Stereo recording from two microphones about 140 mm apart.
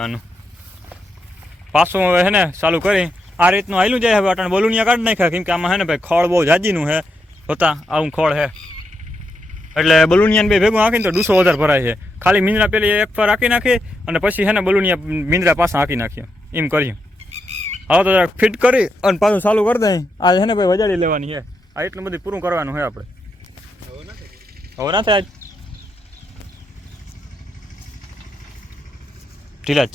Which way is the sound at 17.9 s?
10° right (ahead or behind).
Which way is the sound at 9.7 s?
Centre (ahead or behind).